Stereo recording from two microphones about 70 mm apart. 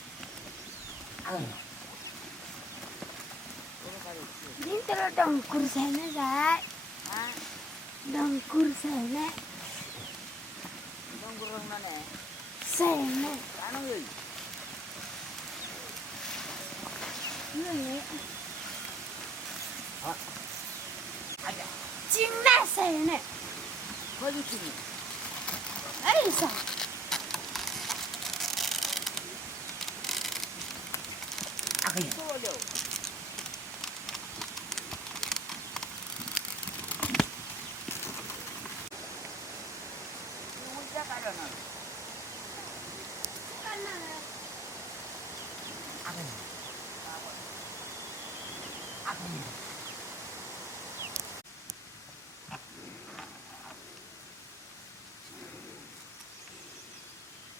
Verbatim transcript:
Ini dongkur sana, Zak. Dongkur sana. Dongkur mana? Sana. Sana oi. Ini. Ah. Ada. Cina sana. Kau di sini. Aisa. Akhir. Solo.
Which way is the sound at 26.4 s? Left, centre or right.
Centre.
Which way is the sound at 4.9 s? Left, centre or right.
Centre.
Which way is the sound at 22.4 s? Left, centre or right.
Centre.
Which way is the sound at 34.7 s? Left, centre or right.
Centre.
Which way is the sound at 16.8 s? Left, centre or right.
Centre.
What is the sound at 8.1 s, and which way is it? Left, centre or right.
Speech, centre.